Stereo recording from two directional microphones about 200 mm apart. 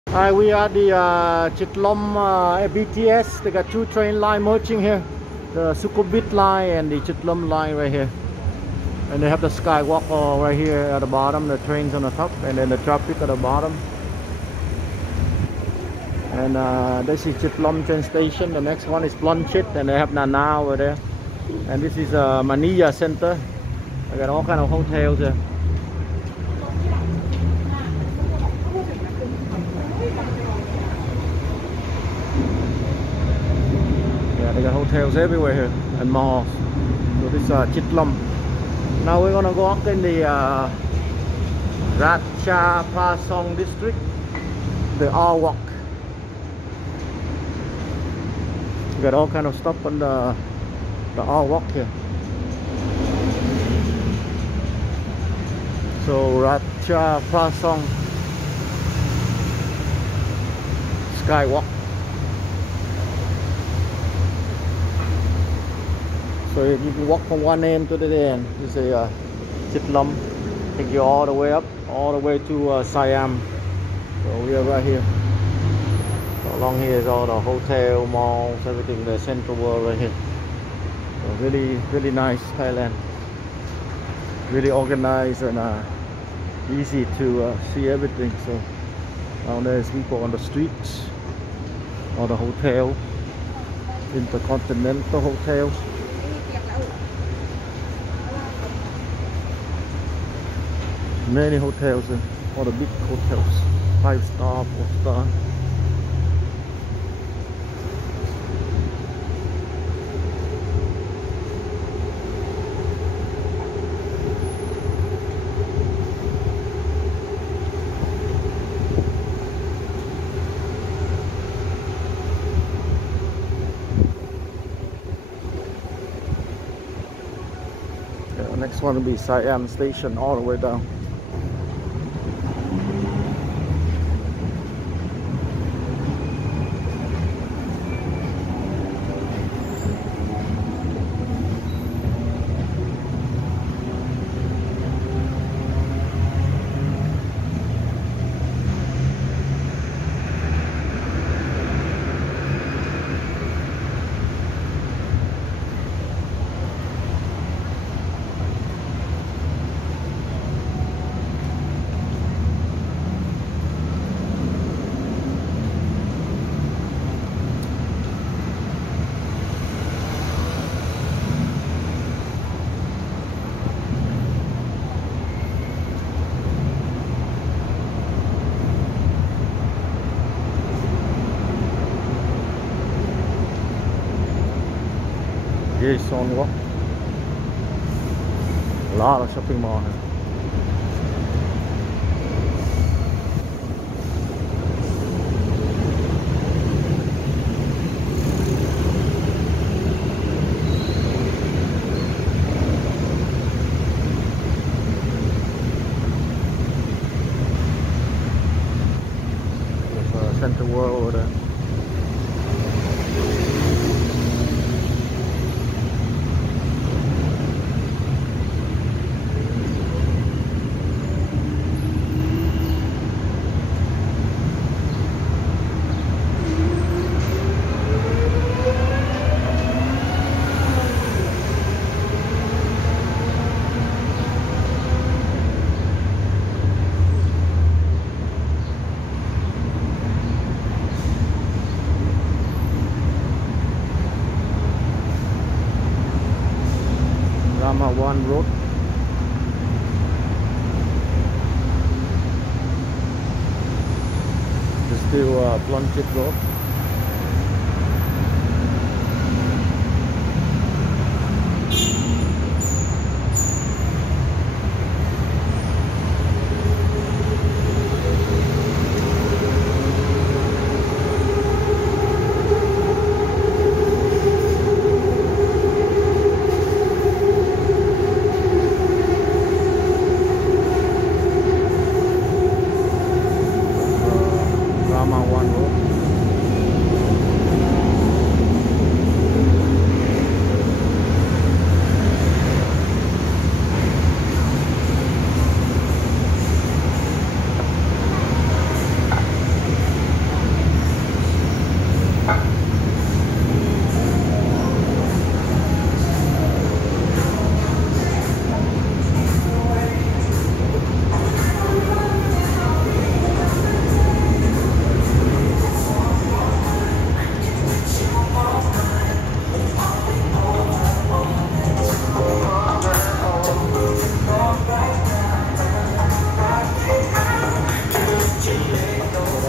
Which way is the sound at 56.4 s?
10° left (ahead or behind).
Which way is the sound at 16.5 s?
15° right (ahead or behind).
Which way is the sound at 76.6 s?
10° left (ahead or behind).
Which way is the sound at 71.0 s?
10° left (ahead or behind).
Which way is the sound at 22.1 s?
5° right (ahead or behind).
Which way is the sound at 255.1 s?
20° right (ahead or behind).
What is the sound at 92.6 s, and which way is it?
Speech, 5° right (ahead or behind).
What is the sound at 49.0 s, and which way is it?
Speech, 10° left (ahead or behind).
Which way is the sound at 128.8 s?
20° right (ahead or behind).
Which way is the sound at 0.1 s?
Centre (ahead or behind).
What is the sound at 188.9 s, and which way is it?
Speech, 10° right (ahead or behind).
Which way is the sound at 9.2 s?
Centre (ahead or behind).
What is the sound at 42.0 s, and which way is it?
Speech, 5° right (ahead or behind).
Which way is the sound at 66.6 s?
35° left (ahead or behind).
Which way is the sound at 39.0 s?
5° left (ahead or behind).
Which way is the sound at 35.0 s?
Centre (ahead or behind).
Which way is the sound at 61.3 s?
10° left (ahead or behind).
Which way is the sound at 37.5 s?
5° right (ahead or behind).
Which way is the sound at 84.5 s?
Centre (ahead or behind).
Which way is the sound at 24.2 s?
10° right (ahead or behind).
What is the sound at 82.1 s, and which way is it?
Speech, 15° left (ahead or behind).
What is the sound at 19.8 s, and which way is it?
Speech, centre (ahead or behind).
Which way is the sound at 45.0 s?
15° right (ahead or behind).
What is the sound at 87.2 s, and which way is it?
Speech, 10° right (ahead or behind).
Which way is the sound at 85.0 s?
15° right (ahead or behind).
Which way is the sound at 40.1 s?
Centre (ahead or behind).